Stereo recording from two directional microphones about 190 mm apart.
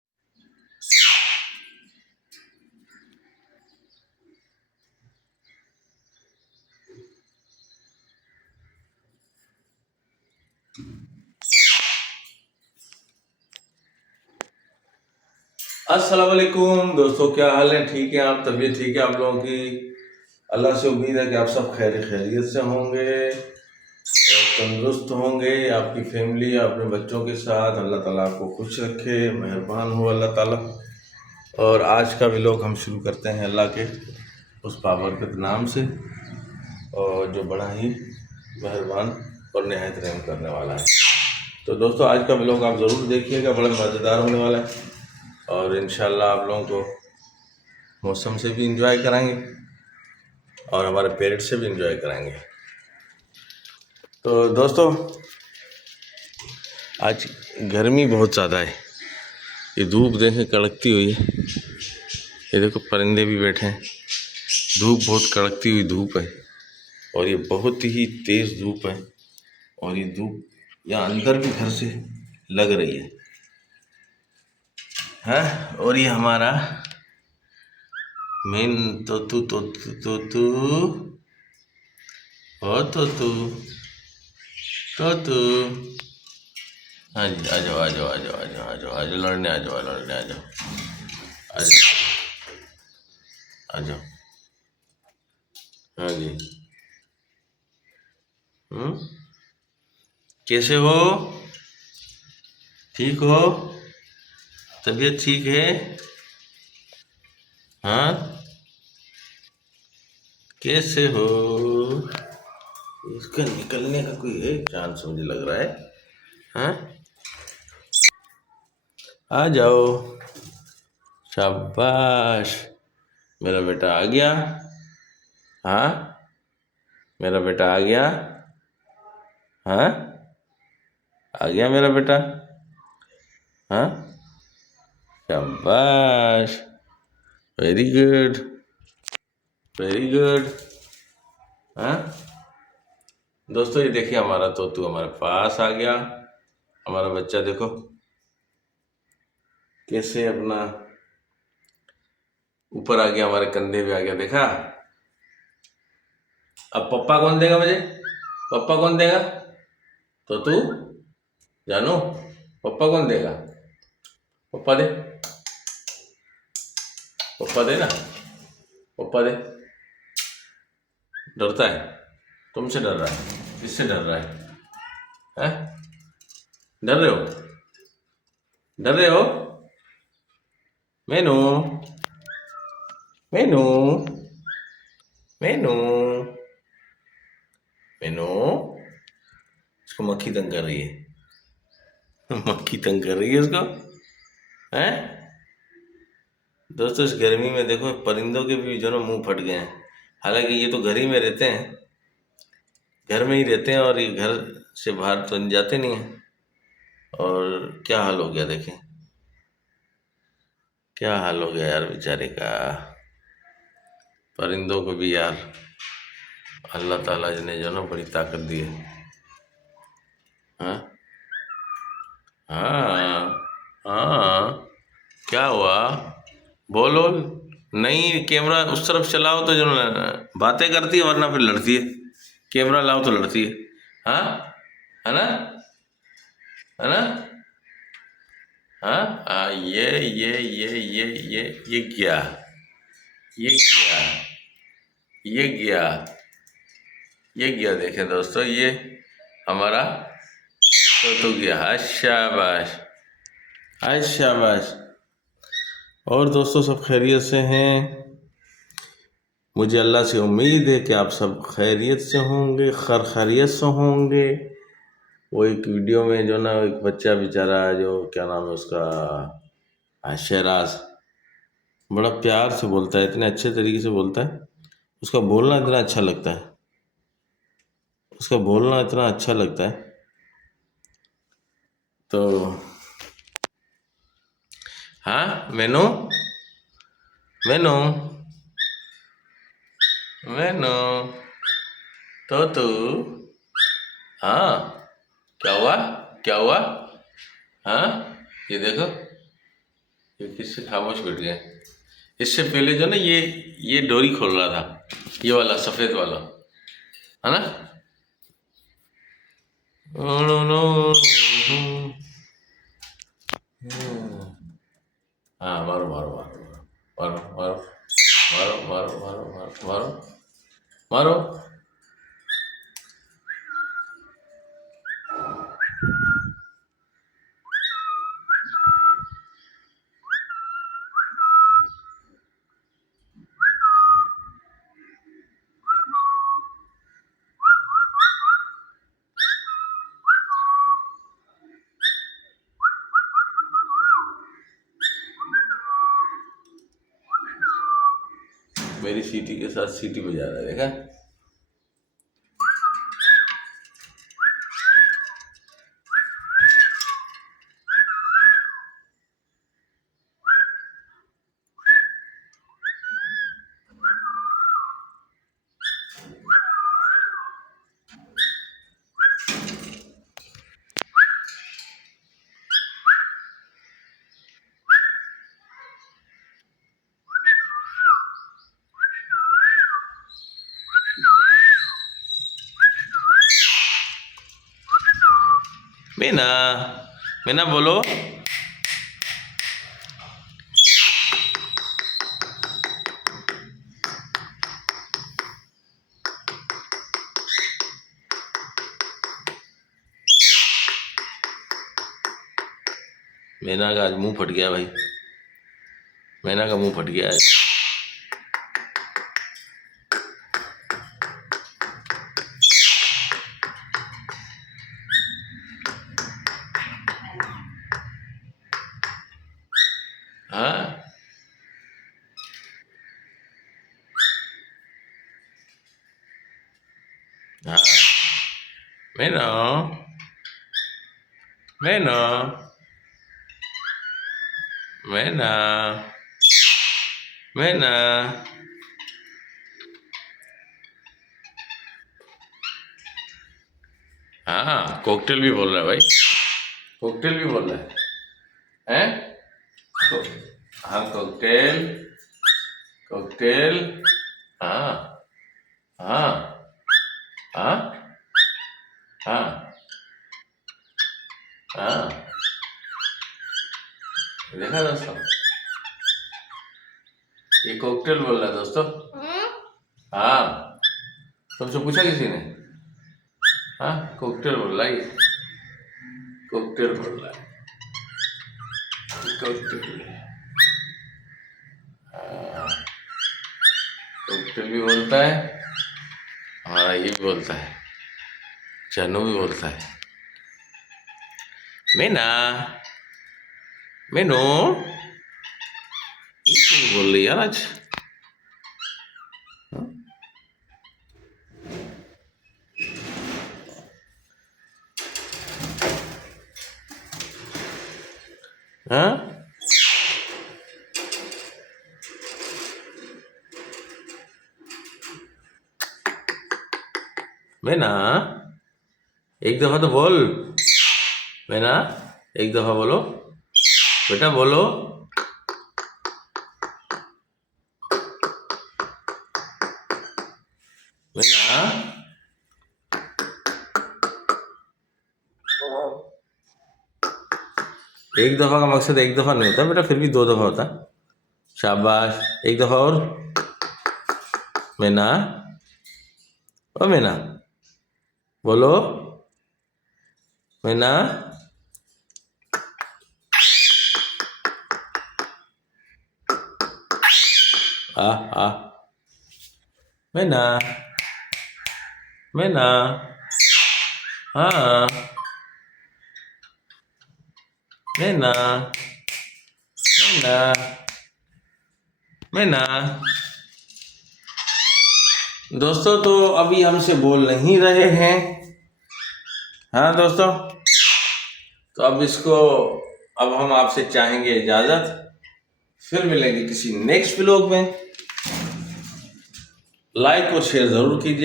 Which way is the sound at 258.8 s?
25° left (ahead or behind).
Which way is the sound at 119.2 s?
25° left (ahead or behind).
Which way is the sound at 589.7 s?
Centre (ahead or behind).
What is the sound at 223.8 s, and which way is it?
A man's voice, 5° right (ahead or behind).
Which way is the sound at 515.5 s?
10° left (ahead or behind).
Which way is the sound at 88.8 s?
10° left (ahead or behind).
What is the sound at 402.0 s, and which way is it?
Finger snapping, 10° left (ahead or behind).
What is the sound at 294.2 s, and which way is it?
A man's voice, 5° left (ahead or behind).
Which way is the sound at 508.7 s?
10° left (ahead or behind).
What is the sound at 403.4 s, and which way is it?
Speech, 10° left (ahead or behind).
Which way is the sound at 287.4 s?
5° left (ahead or behind).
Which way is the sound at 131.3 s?
10° left (ahead or behind).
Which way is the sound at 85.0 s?
Centre (ahead or behind).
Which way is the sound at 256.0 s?
35° left (ahead or behind).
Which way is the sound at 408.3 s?
5° left (ahead or behind).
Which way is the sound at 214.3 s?
10° right (ahead or behind).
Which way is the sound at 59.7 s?
25° right (ahead or behind).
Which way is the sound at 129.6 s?
10° left (ahead or behind).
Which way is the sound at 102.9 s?
15° left (ahead or behind).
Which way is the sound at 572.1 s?
10° left (ahead or behind).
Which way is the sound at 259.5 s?
25° left (ahead or behind).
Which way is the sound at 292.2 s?
5° left (ahead or behind).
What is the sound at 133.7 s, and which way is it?
Speech, 10° left (ahead or behind).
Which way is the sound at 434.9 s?
Centre (ahead or behind).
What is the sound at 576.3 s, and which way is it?
A man's voice, 35° left (ahead or behind).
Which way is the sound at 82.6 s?
5° left (ahead or behind).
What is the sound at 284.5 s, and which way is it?
Speech, centre (ahead or behind).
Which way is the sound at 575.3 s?
10° left (ahead or behind).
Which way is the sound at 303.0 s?
5° right (ahead or behind).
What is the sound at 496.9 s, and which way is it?
Speech, 5° left (ahead or behind).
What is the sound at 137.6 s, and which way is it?
Speech, 55° left (ahead or behind).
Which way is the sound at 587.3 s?
10° right (ahead or behind).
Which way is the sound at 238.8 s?
5° left (ahead or behind).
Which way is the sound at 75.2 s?
10° right (ahead or behind).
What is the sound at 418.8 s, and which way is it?
Ping, centre (ahead or behind).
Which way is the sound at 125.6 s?
15° left (ahead or behind).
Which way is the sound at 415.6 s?
5° left (ahead or behind).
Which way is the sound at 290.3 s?
Centre (ahead or behind).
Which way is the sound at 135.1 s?
20° left (ahead or behind).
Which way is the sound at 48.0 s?
20° right (ahead or behind).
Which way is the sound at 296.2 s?
5° left (ahead or behind).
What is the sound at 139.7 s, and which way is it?
Speech, 5° left (ahead or behind).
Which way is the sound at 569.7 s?
10° left (ahead or behind).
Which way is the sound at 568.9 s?
40° left (ahead or behind).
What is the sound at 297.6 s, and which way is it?
Speech, 10° left (ahead or behind).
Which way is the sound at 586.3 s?
5° left (ahead or behind).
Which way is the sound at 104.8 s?
10° left (ahead or behind).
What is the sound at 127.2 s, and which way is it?
Speech, 10° left (ahead or behind).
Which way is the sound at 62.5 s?
20° right (ahead or behind).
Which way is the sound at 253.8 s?
25° left (ahead or behind).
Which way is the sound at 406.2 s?
10° left (ahead or behind).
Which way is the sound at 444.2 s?
5° right (ahead or behind).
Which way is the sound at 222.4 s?
5° left (ahead or behind).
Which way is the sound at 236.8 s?
10° left (ahead or behind).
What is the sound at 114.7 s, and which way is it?
A man's voice, 15° left (ahead or behind).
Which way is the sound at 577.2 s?
10° left (ahead or behind).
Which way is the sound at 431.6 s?
Centre (ahead or behind).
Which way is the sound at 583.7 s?
10° left (ahead or behind).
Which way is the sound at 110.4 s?
10° left (ahead or behind).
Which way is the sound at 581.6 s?
10° left (ahead or behind).